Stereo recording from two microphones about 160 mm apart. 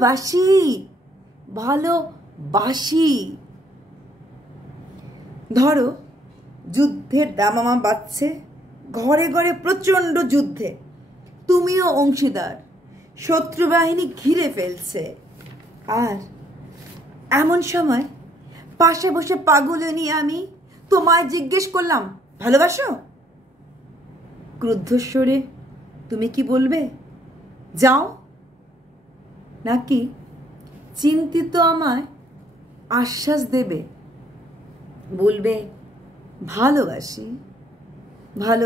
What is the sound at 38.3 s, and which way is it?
Speech, 20° right (ahead or behind).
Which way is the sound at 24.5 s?
20° right (ahead or behind).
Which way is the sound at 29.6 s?
20° right (ahead or behind).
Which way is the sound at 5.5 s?
20° right (ahead or behind).